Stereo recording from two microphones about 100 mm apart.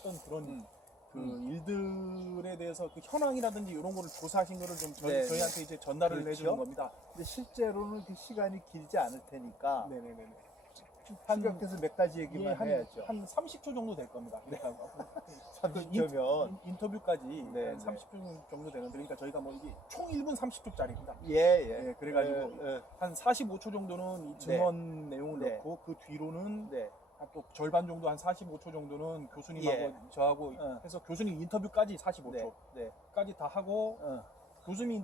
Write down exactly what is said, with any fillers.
어떤 그런 음. 그 음. 일들에 대해서 그 현황이라든지 이런 거를 조사하신 거를 좀 저희, 네. 저희한테 이제 전달을 그렇죠. 해주는 겁니다. 근데 실제로는 그 시간이 길지 않을 테니까. 네네네. 한격해서 몇 가지 얘기만 예, 한, 해야죠. 한 삼십 초 정도 될 겁니다. 네. 삼십 초면 그 인터뷰까지 네, 삼십 초 정도 되는데, 그러니까 저희가 뭐 이게 총 일 분 삼십 초짜리입니다. 예, 예. 예 그래가지고 예, 예. 한 사십오 초 정도는 이 증언 네. 내용을 네. 넣고 그 뒤로는 네. 또 절반 정도 한 사십오 초 정도는 교수님하고 예. 저하고 어. 해서 교수님 인터뷰까지 사십오 초까지 네. 네. 다 하고 어. 교수님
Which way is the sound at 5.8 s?
20° left (ahead or behind).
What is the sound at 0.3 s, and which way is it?
Speech, 25° left (ahead or behind).